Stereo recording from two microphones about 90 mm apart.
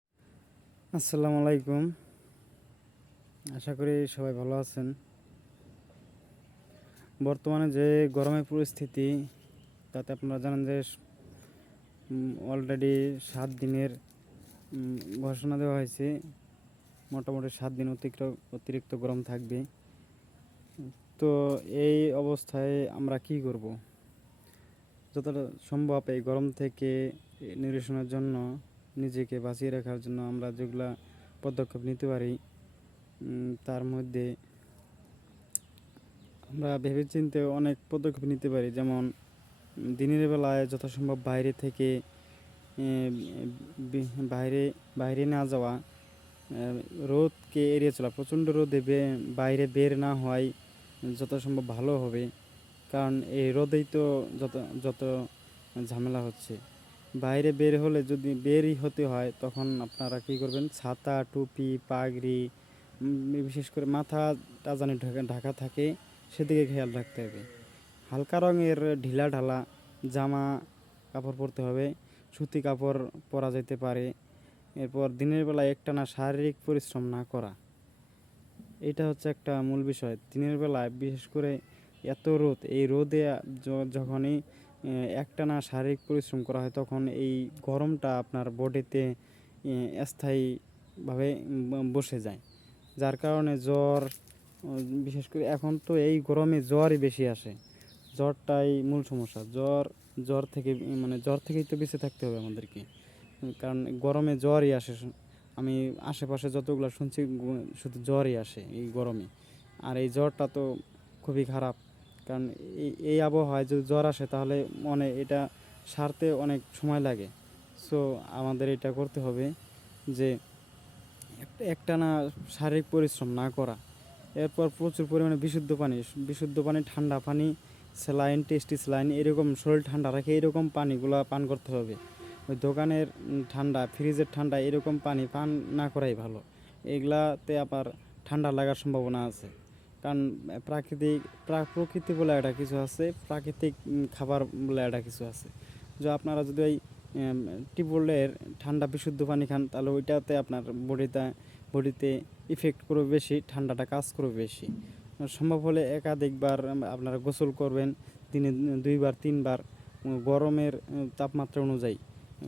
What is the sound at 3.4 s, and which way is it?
Speech, 15° right (ahead or behind).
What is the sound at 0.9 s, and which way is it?
Speech, 15° right (ahead or behind).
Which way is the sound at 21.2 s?
10° right (ahead or behind).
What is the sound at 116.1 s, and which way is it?
Speech, 10° right (ahead or behind).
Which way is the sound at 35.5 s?
15° right (ahead or behind).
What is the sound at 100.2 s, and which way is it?
Speech, 15° right (ahead or behind).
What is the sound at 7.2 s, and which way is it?
A man's voice, 15° right (ahead or behind).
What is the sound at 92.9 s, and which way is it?
Speech, 5° right (ahead or behind).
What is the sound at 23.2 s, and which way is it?
Speech, 15° right (ahead or behind).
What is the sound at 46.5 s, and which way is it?
Speech, centre (ahead or behind).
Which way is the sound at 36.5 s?
10° right (ahead or behind).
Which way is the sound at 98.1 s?
5° right (ahead or behind).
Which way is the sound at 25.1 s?
10° right (ahead or behind).